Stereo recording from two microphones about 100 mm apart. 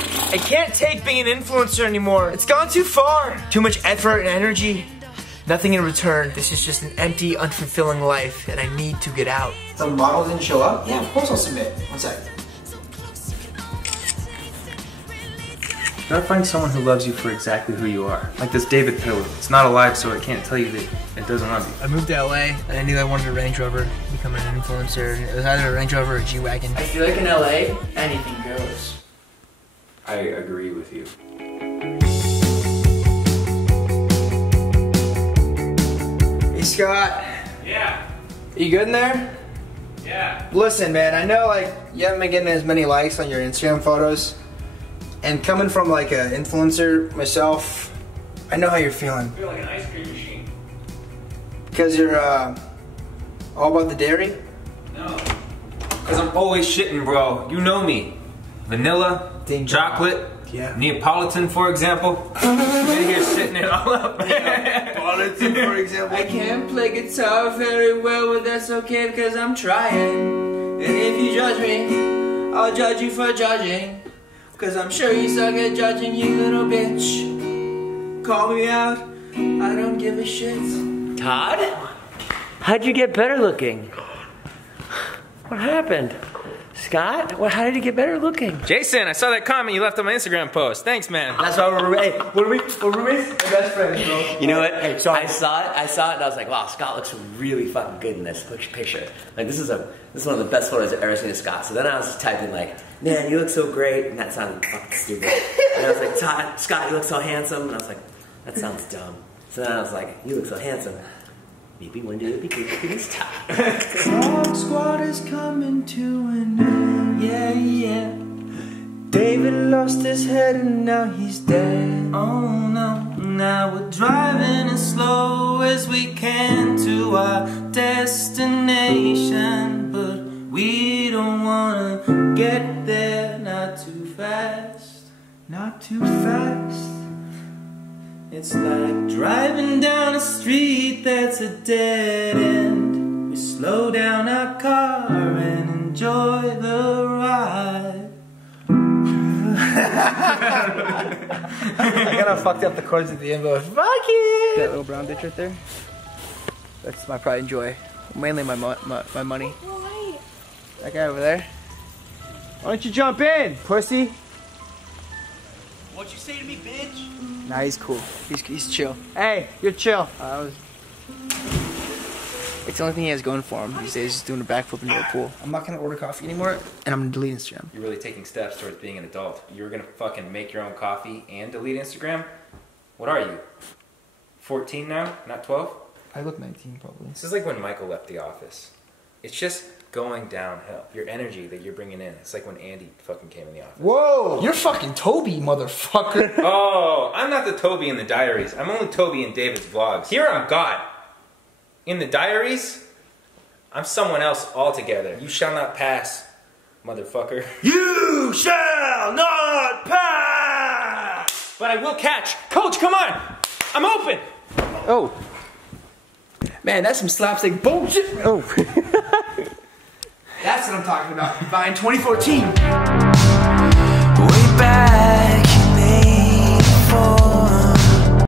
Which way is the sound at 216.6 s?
5° left (ahead or behind).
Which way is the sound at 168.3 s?
10° right (ahead or behind).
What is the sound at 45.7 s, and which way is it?
Speech, centre (ahead or behind).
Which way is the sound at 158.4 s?
5° right (ahead or behind).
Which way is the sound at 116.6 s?
10° left (ahead or behind).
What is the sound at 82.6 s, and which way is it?
A man's voice, centre (ahead or behind).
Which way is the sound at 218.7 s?
25° right (ahead or behind).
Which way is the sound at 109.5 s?
15° left (ahead or behind).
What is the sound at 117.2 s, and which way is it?
Music, 5° right (ahead or behind).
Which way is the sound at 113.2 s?
10° left (ahead or behind).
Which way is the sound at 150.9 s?
10° left (ahead or behind).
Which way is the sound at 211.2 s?
5° right (ahead or behind).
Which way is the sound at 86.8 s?
10° left (ahead or behind).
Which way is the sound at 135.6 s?
5° left (ahead or behind).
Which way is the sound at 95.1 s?
20° left (ahead or behind).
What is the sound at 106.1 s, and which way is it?
Speech, 20° left (ahead or behind).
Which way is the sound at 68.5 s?
Centre (ahead or behind).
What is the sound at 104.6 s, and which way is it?
Speech, 15° right (ahead or behind).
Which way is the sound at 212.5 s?
Centre (ahead or behind).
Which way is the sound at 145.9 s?
10° right (ahead or behind).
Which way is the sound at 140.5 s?
90° left.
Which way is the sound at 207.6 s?
15° right (ahead or behind).